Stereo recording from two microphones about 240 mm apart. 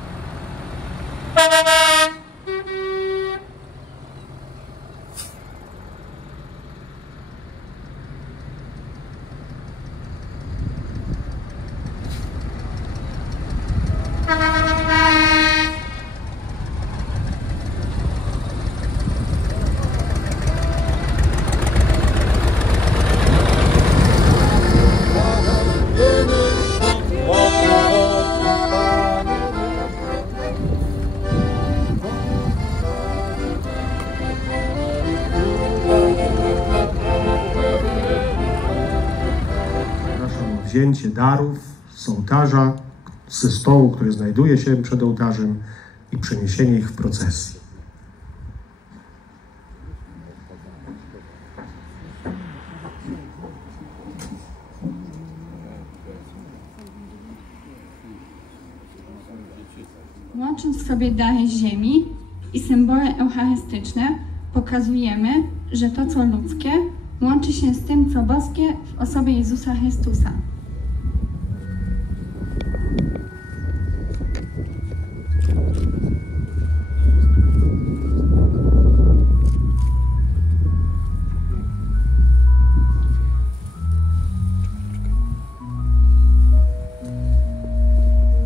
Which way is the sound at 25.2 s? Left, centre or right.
Centre.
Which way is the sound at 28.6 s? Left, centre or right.
Centre.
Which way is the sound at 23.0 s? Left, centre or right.
Centre.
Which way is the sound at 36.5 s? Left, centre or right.
Right.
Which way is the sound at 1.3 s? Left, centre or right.
Centre.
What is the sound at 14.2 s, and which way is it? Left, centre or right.
Train, centre.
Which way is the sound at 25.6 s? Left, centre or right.
Centre.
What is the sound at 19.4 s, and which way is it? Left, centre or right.
Vehicle, centre.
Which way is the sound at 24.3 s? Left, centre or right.
Centre.